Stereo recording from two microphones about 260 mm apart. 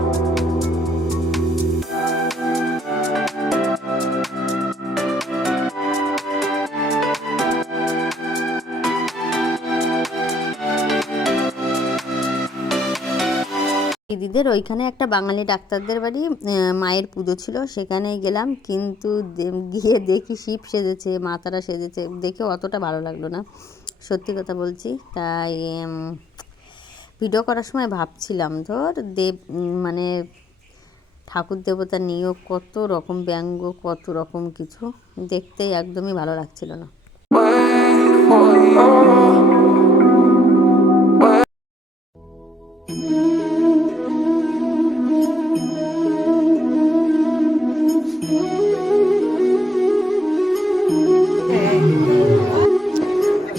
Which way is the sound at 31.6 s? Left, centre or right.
Centre.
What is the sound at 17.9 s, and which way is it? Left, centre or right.
Speech, centre.